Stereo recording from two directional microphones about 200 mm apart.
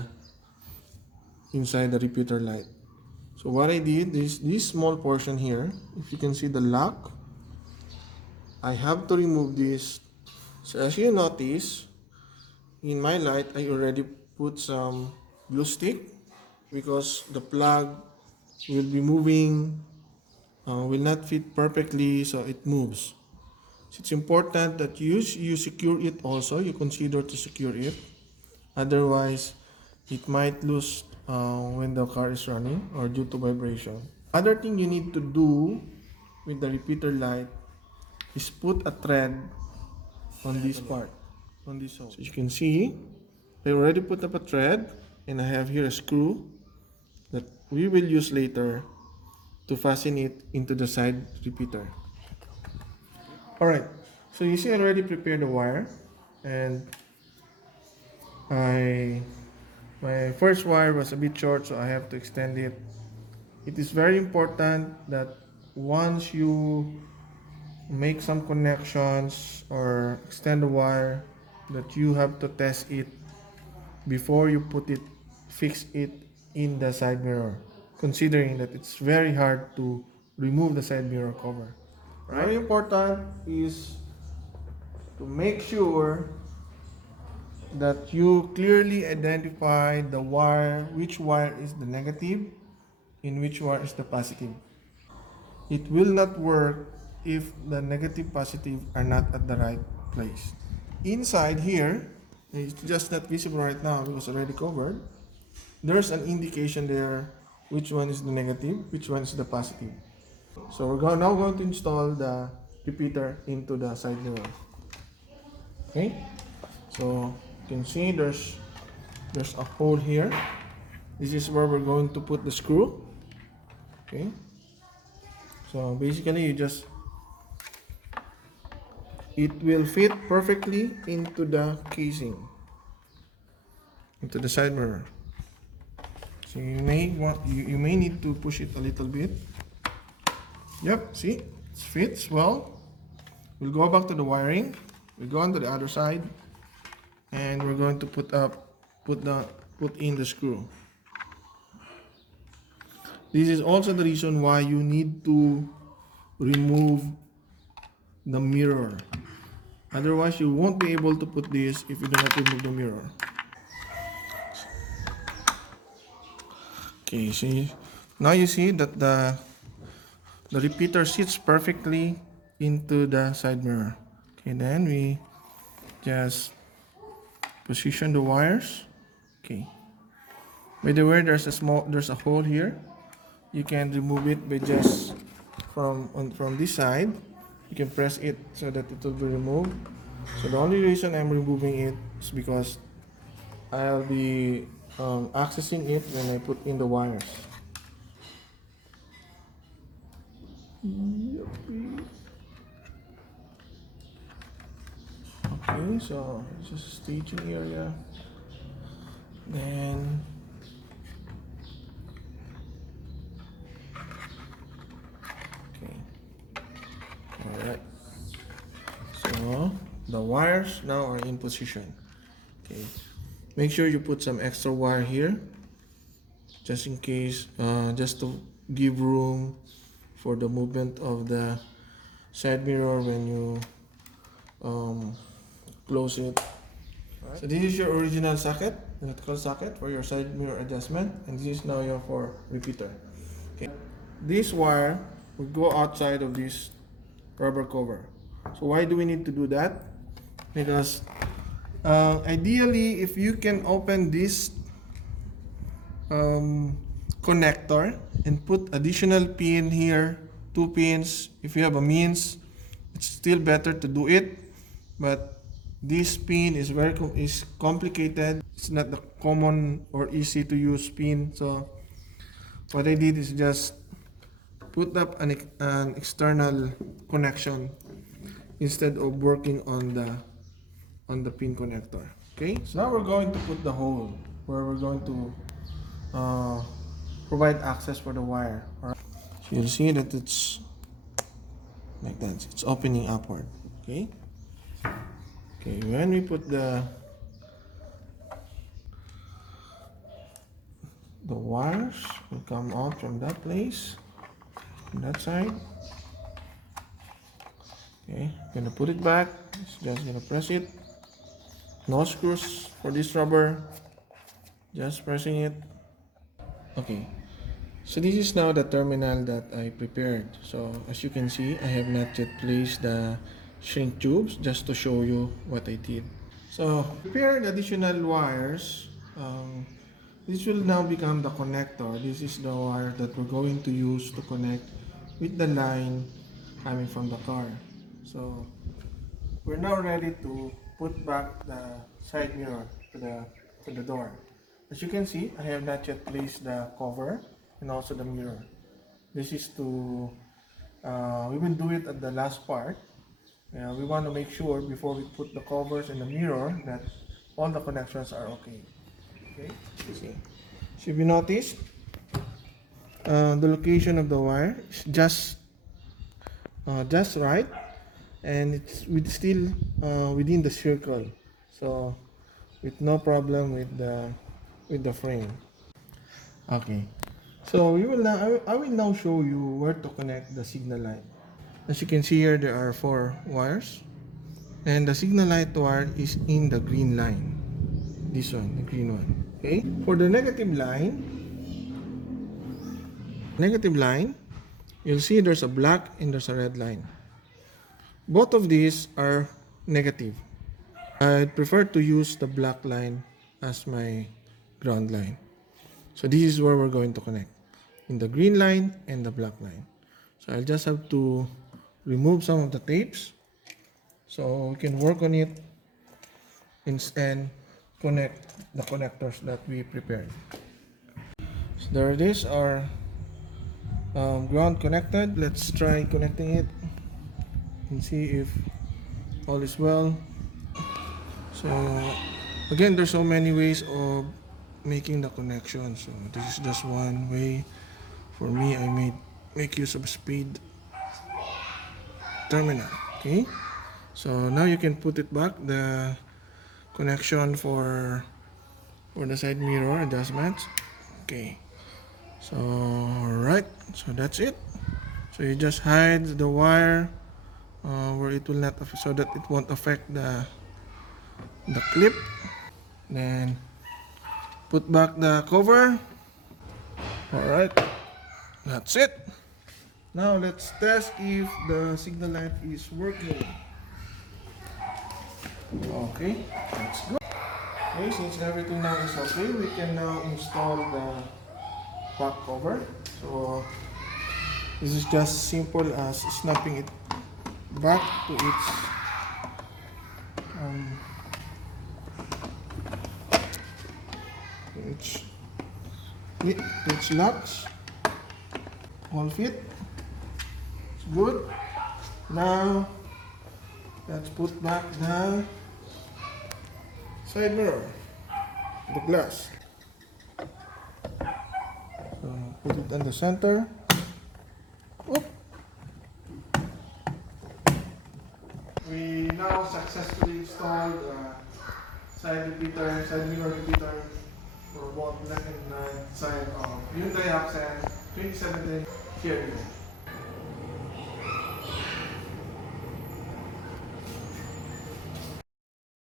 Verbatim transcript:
inside the repeater light. So what I did is this small portion here, if you can see the lock, I have to remove this. So as you notice, in my light, I already put some glue stick because the plug will be moving, uh, will not fit perfectly, so it moves. So it's important that you, you secure it also, you consider to secure it. Otherwise, it might lose uh, when the car is running or due to vibration. Other thing you need to do with the repeater light is put a thread on this part, on this hole. So you can see, I already put up a thread and I have here a screw that we will use later to fasten it into the side repeater. Alright, so you see I already prepared the wire, and I my first wire was a bit short, so I have to extend it. It is very important that once you make some connections or extend the wire, that you have to test it before you put it, fix it in the side mirror, considering that it's very hard to remove the side mirror cover. Right? Very important is to make sure that you clearly identify the wire, which wire is the negative and which wire is the positive. It will not work if the negative positive are not at the right place. Inside here, it's just not visible right now because it's already covered. There's an indication there which one is the negative, which one is the positive. So we're now going to install the repeater into the side mirror. Okay, so you can see there's there's a hole here. This is where we're going to put the screw. Okay, so basically you just it will fit perfectly into the casing, into the side mirror. So you may want you, you may need to push it a little bit. Yep, see, it fits well. We'll go back to the wiring. We'll go on to the other side, and we're going to put up, put the, put in the screw. This is also the reason why you need to remove the mirror. Otherwise, you won't be able to put this if you do not remove the mirror. Okay, see, now you see that the The repeater sits perfectly into the side mirror. Okay, then we just position the wires. Okay. By the way, there's a small, there's a hole here. You can remove it by just from on from this side. You can press it so that it will be removed. So the only reason I'm removing it is because I'll be um, accessing it when I put in the wires. Okay, so just a staging area. Then okay, all right. So the wires now are in position. Okay, make sure you put some extra wire here, just in case, uh, just to give room for the movement of the side mirror when you um, close it. Right. So this is your original socket, electrical socket for your side mirror adjustment, and this is now your for repeater. Okay. This wire will go outside of this rubber cover. So why do we need to do that? Because uh, ideally, if you can open this um, connector and put additional pin here, two pins, if you have a means, it's still better to do it, but this pin is very com is complicated. It's not the common or easy to use pin. So what I did is just put up an, an external connection instead of working on the on the pin connector. Okay, so now we're going to put the hole where we're going to uh, provide access for the wire. All right. So you'll see that it's like that. It's opening upward. Okay. Okay. When we put the the wires will come out from that place, from that side. Okay, I'm gonna put it back. Just gonna press it. No screws for this rubber. Just pressing it. Okay, so this is now the terminal that I prepared. So as you can see, I have not yet placed the shrink tubes, just to show you what I did. So prepared additional wires. Um, this will now become the connector. This is the wire that we're going to use to connect with the line coming from the car. So we're now ready to put back the side mirror to the to the door. As you can see, I have not yet placed the cover and also the mirror. This is to uh, we will do it at the last part. Uh, we want to make sure before we put the covers and the mirror that all the connections are okay. Okay, see. So if you notice, uh, the location of the wire is just uh, just right. And it's with still uh, within the circle, so with no problem with the with the frame. Okay, so we will now I, I will now show you where to connect the signal light. As you can see here, there are four wires, and the signal light wire is in the green line. This one, the green one. Okay, for the negative line, negative line, you'll see there's a black and there's a red line. Both of these are negative. I prefer to use the black line as my ground line. So this is where we're going to connect, in the green line and the black line. So I'll just have to remove some of the tapes so we can work on it and connect the connectors that we prepared. So there it is, our um, ground connected. Let's try connecting it and see if all is well. So again, there's so many ways of making the connection. So this is just one way. For me, I made make use of speed terminal. Okay, so now you can put it back, the connection for for the side mirror adjustments. Okay, so all right, so that's it. So you just hide the wire Uh, where it will not, so that it won't affect the the clip. Then put back the cover. All right, that's it. Now let's test if the signal light is working. Okay, let's go. Okay, since everything now is okay, we can now install the back cover. So this is just simple as snapping it back to its um, its, its locks. All fit. It's good. Now let's put back the side mirror, the glass. So put it in the center. Oop. We now successfully installed uh, side repeater, side mirror repeater for both left and right side of Hyundai Accent twenty seventeen. Here we go.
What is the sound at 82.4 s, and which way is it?
Speech, 30° right (ahead or behind).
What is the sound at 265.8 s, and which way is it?
A man's voice, 40° right (ahead or behind).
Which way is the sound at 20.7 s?
30° right (ahead or behind).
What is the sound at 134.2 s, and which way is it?
Speech, 50° right (ahead or behind).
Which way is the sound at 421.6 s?
25° right (ahead or behind).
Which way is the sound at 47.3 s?
35° right (ahead or behind).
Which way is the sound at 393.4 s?
45° right (ahead or behind).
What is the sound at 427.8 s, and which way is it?
Speech, 50° right (ahead or behind).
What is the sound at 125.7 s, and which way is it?
Speech, 35° right (ahead or behind).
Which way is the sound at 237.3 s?
40° right (ahead or behind).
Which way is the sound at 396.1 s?
45° right (ahead or behind).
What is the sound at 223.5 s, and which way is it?
Speech, 40° right (ahead or behind).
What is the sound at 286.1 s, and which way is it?
Speech, 25° right (ahead or behind).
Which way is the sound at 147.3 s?
45° right (ahead or behind).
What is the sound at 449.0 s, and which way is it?
Speech, 45° right (ahead or behind).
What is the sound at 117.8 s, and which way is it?
Speech, 20° right (ahead or behind).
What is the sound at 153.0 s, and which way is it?
Speech, 40° right (ahead or behind).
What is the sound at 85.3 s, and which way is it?
Speech, 15° right (ahead or behind).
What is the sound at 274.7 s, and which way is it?
Speech, 50° right (ahead or behind).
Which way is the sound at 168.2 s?
55° right (ahead or behind).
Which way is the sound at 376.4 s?
40° right (ahead or behind).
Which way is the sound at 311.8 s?
30° right (ahead or behind).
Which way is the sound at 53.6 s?
40° right (ahead or behind).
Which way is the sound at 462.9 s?
45° right (ahead or behind).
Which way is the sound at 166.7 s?
35° right (ahead or behind).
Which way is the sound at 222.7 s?
45° right (ahead or behind).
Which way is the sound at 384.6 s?
50° right (ahead or behind).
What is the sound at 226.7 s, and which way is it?
Speech, 35° right (ahead or behind).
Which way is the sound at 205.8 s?
25° right (ahead or behind).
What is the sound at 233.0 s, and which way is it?
Speech, 30° right (ahead or behind).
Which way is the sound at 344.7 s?
10° right (ahead or behind).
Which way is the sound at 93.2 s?
35° right (ahead or behind).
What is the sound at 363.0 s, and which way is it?
Speech, 55° right (ahead or behind).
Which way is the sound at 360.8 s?
40° right (ahead or behind).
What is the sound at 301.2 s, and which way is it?
Speech, 30° right (ahead or behind).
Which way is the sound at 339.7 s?
10° right (ahead or behind).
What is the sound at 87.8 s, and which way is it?
Speech, 25° right (ahead or behind).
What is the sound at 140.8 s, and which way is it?
Speech, 40° right (ahead or behind).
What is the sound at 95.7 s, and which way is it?
A man's voice, 35° right (ahead or behind).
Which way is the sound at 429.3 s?
55° right (ahead or behind).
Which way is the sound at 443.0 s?
60° right (ahead or behind).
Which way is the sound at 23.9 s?
35° right (ahead or behind).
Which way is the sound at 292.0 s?
30° right (ahead or behind).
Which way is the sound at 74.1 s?
50° right (ahead or behind).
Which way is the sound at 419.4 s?
55° right (ahead or behind).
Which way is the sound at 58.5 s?
40° right (ahead or behind).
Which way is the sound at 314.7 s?
35° right (ahead or behind).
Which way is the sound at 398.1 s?
45° right (ahead or behind).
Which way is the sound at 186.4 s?
40° right (ahead or behind).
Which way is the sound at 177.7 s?
50° right (ahead or behind).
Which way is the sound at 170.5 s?
55° right (ahead or behind).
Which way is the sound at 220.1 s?
40° right (ahead or behind).